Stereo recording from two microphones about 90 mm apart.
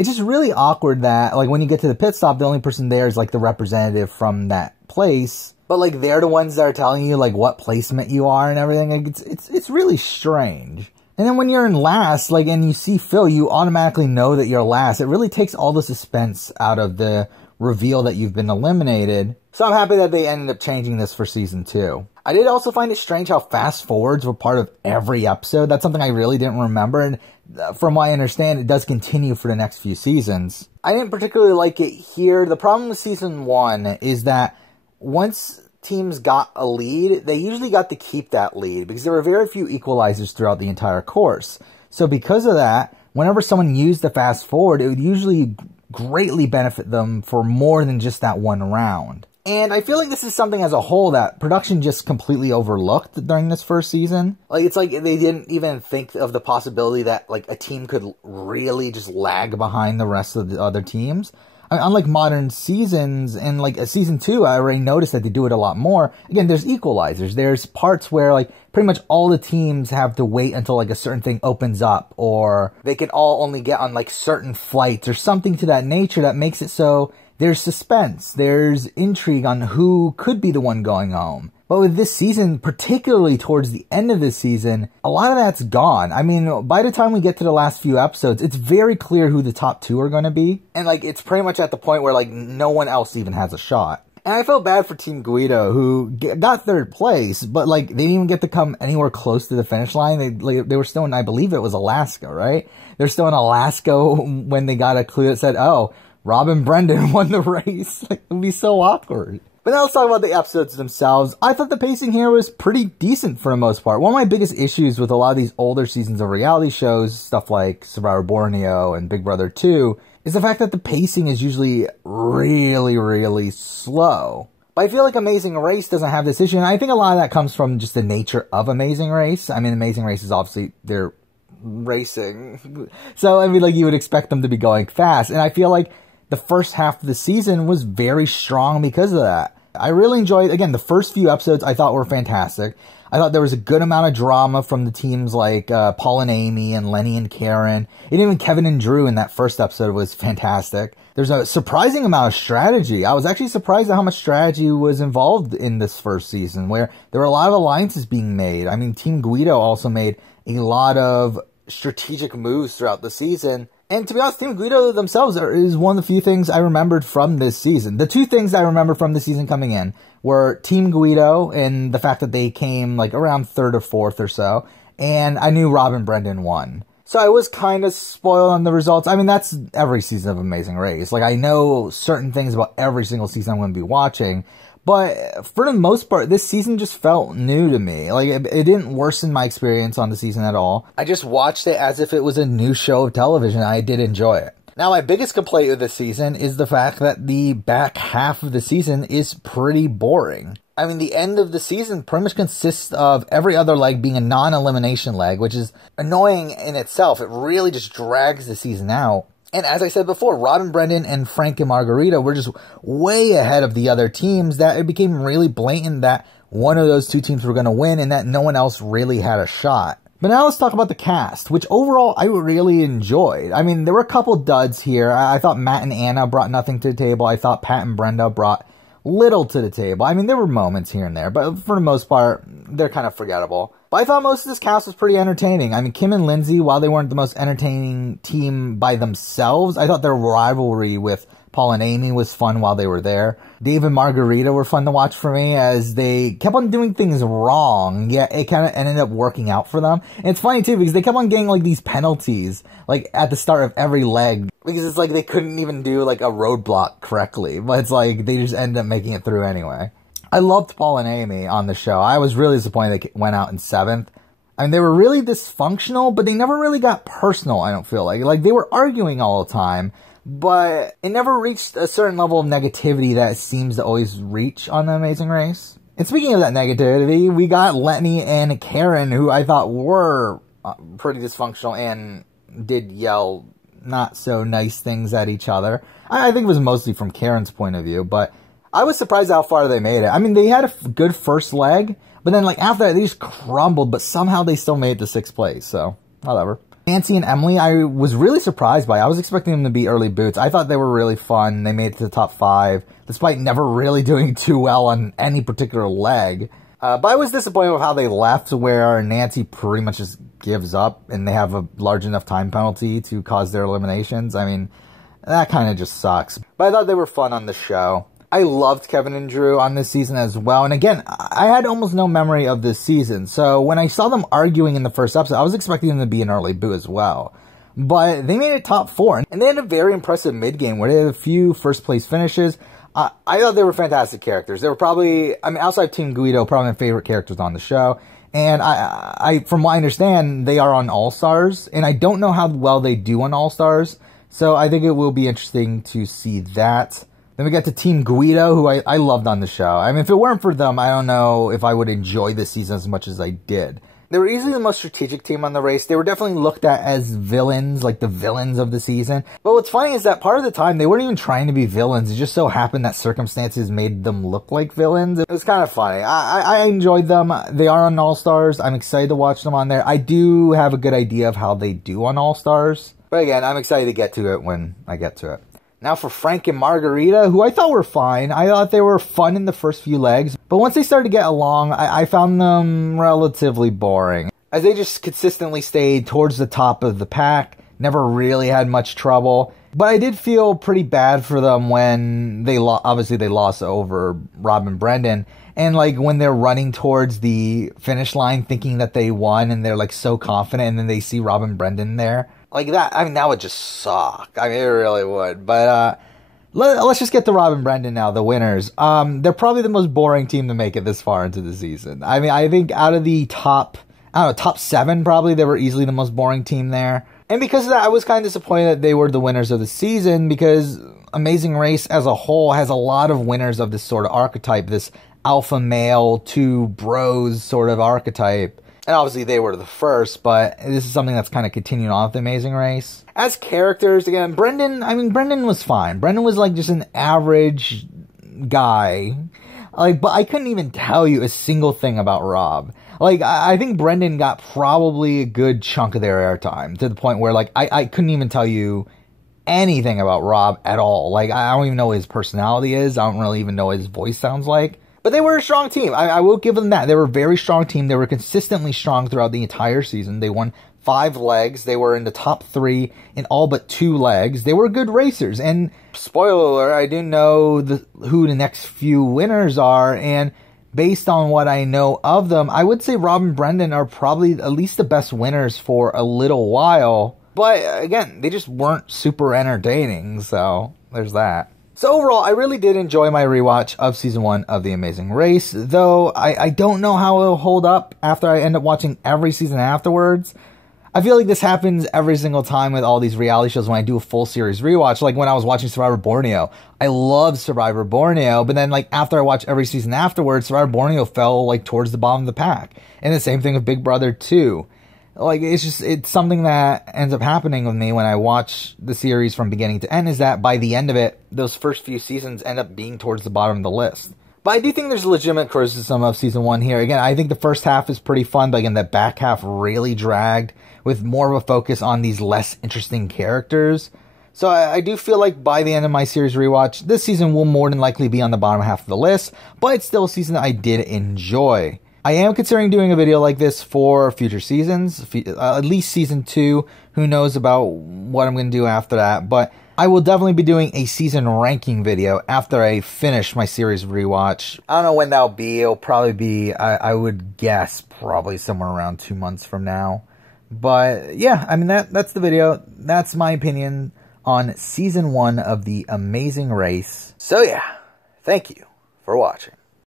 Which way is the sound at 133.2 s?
20° left (ahead or behind).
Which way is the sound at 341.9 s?
15° left (ahead or behind).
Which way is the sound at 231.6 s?
25° left (ahead or behind).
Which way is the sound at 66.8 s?
20° left (ahead or behind).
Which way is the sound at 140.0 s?
35° left (ahead or behind).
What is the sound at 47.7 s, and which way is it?
Speech, 25° left (ahead or behind).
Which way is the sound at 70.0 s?
20° left (ahead or behind).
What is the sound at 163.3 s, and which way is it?
Speech, 40° left (ahead or behind).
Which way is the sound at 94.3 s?
30° left (ahead or behind).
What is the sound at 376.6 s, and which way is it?
Speech, 15° left (ahead or behind).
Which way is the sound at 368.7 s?
25° left (ahead or behind).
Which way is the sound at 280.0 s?
20° left (ahead or behind).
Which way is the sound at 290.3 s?
15° left (ahead or behind).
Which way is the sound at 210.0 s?
55° left (ahead or behind).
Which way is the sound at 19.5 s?
30° left (ahead or behind).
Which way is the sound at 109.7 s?
30° left (ahead or behind).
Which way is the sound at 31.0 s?
30° left (ahead or behind).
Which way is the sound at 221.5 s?
40° left (ahead or behind).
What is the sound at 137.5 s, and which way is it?
Speech, 25° left (ahead or behind).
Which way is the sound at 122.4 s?
35° left (ahead or behind).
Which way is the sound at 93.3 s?
40° left (ahead or behind).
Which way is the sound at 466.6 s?
20° left (ahead or behind).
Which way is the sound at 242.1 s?
30° left (ahead or behind).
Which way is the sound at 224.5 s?
45° left (ahead or behind).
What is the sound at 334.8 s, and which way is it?
Speech, 20° left (ahead or behind).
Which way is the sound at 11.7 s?
40° left (ahead or behind).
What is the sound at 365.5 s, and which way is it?
Speech, 35° left (ahead or behind).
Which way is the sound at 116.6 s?
25° left (ahead or behind).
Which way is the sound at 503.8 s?
15° left (ahead or behind).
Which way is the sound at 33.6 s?
40° left (ahead or behind).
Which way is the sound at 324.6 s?
25° left (ahead or behind).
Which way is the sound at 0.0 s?
30° left (ahead or behind).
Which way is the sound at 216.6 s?
50° left (ahead or behind).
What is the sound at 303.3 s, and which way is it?
Speech, 25° left (ahead or behind).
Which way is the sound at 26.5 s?
25° left (ahead or behind).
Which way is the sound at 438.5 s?
25° left (ahead or behind).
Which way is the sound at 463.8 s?
20° left (ahead or behind).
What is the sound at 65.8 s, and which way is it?
Speech, 20° left (ahead or behind).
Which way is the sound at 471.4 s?
15° left (ahead or behind).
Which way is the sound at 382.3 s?
5° left (ahead or behind).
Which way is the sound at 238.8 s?
40° left (ahead or behind).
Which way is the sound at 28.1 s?
35° left (ahead or behind).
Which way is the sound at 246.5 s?
25° left (ahead or behind).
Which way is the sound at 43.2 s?
20° left (ahead or behind).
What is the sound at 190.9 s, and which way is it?
Speech, 65° left (ahead or behind).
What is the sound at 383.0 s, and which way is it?
Speech, 10° left (ahead or behind).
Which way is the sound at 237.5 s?
40° left (ahead or behind).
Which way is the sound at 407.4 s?
15° left (ahead or behind).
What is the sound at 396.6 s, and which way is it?
Speech, 5° left (ahead or behind).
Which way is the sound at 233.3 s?
35° left (ahead or behind).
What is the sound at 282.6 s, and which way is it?
Speech, 40° left (ahead or behind).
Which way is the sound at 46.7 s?
25° left (ahead or behind).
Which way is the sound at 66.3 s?
35° left (ahead or behind).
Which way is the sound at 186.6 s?
25° left (ahead or behind).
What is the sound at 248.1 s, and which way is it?
Speech, 35° left (ahead or behind).